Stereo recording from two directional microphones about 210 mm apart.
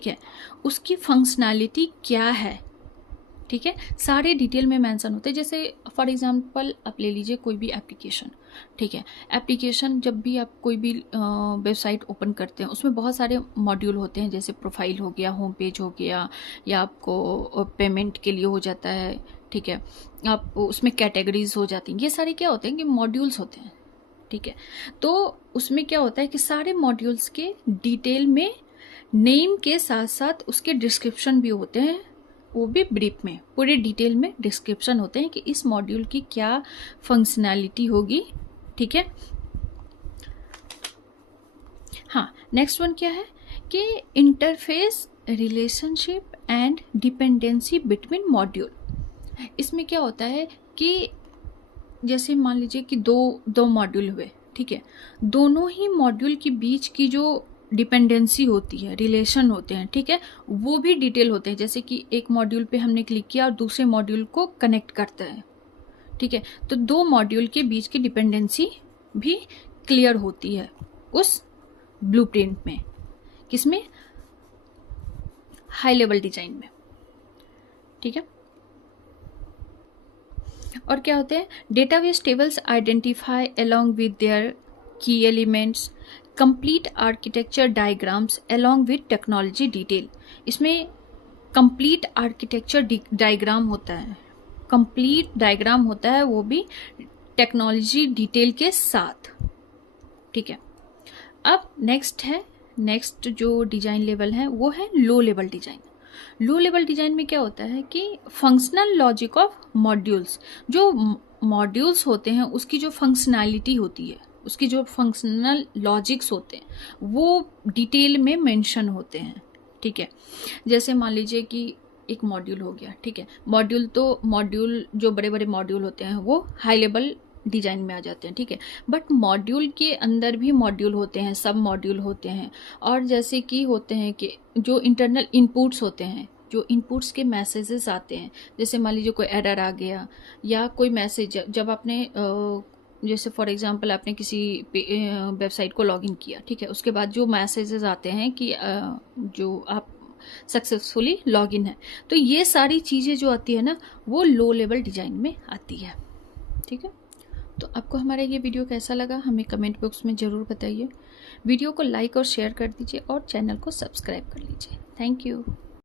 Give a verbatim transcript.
है, उसकी फंक्शनैलिटी क्या है, ठीक है, सारे डिटेल में मेंशन होते हैं। जैसे फॉर एग्जांपल आप ले लीजिए कोई भी एप्लीकेशन, ठीक है, एप्लीकेशन जब भी आप कोई भी वेबसाइट ओपन करते हैं उसमें बहुत सारे मॉड्यूल होते हैं, जैसे प्रोफाइल हो गया, होम पेज हो गया, या आपको पेमेंट के लिए हो जाता है, ठीक है, आप उसमें कैटेगरीज हो जाती हैं, ये सारे क्या होते हैं कि मॉड्यूल्स होते हैं, ठीक है। तो उसमें क्या होता है कि सारे मॉड्यूल्स के डिटेल में नेम के साथ साथ उसके डिस्क्रिप्शन भी होते हैं, वो भी ब्रीफ में, पूरे डिटेल में डिस्क्रिप्शन होते हैं कि इस मॉड्यूल की क्या फंक्शनैलिटी होगी, ठीक है। हाँ, नेक्स्ट वन क्या है कि interface, relationship and dependency between module. इसमें क्या होता है कि जैसे मान लीजिए कि दो दो मॉड्यूल हुए, ठीक है, दोनों ही मॉड्यूल के बीच की जो डिपेंडेंसी होती है, रिलेशन होते हैं, ठीक है, वो भी डिटेल होते हैं। जैसे कि एक मॉड्यूल पे हमने क्लिक किया और दूसरे मॉड्यूल को कनेक्ट करता है, ठीक है, तो दो मॉड्यूल के बीच की डिपेंडेंसी भी क्लियर होती है उस ब्लूप्रिंट में। किसमें? हाई लेवल डिजाइन में, ठीक है। और क्या होते हैं? Database tables identify along with their की elements, complete architecture diagrams along with technology detail. इसमें कंप्लीट आर्किटेक्चर डायग्राम होता है, कंप्लीट डायग्राम होता है, वो भी टेक्नोलॉजी डिटेल के साथ, ठीक है। अब नेक्स्ट है, नेक्स्ट जो डिजाइन लेवल है वो है low level design. Low level design में क्या होता है कि फंक्शनल लॉजिक ऑफ मॉड्यूल्स, जो मॉड्यूल्स होते हैं उसकी जो फंक्शनैलिटी होती है, उसकी जो फंक्शनल लॉजिक्स होते हैं वो डिटेल में मेंशन होते हैं, ठीक है। जैसे मान लीजिए कि एक मॉड्यूल हो गया, ठीक है, मॉड्यूल तो मॉड्यूल जो बड़े बड़े मॉड्यूल होते हैं वो हाई लेवल डिजाइन में आ जाते हैं, ठीक है, बट मॉड्यूल के अंदर भी मॉड्यूल होते हैं, सब मॉड्यूल होते हैं, और जैसे कि होते हैं कि जो इंटरनल इनपुट्स होते हैं, जो इनपुट्स के मैसेजेस आते हैं, जैसे मान लीजिए कोई एरर आ गया या कोई मैसेज, जब आपने जैसे फॉर एग्जांपल आपने किसी वेबसाइट को लॉगिन किया, ठीक है, उसके बाद जो मैसेजेस आते हैं कि जो आप सक्सेसफुली लॉगिन है, तो ये सारी चीज़ें जो आती है ना वो लो लेवल डिजाइन में आती है, ठीक है। तो आपको हमारा ये वीडियो कैसा लगा हमें कमेंट बॉक्स में ज़रूर बताइए। वीडियो को लाइक और शेयर कर दीजिए और चैनल को सब्सक्राइब कर लीजिए। Thank you.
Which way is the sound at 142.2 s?
40° left (ahead or behind).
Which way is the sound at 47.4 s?
50° left (ahead or behind).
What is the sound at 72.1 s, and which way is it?
A woman's voice, 55° left (ahead or behind).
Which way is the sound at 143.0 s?
45° left (ahead or behind).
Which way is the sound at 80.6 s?
50° left (ahead or behind).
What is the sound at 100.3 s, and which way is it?
Speech, 50° left (ahead or behind).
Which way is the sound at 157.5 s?
45° left (ahead or behind).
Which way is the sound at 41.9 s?
55° left (ahead or behind).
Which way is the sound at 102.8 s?
50° left (ahead or behind).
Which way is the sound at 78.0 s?
55° left (ahead or behind).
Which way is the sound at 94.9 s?
50° left (ahead or behind).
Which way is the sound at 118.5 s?
45° left (ahead or behind).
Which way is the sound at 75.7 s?
50° left (ahead or behind).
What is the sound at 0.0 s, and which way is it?
A woman's voice, 55° left (ahead or behind).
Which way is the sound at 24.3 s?
50° left (ahead or behind).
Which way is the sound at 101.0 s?
50° left (ahead or behind).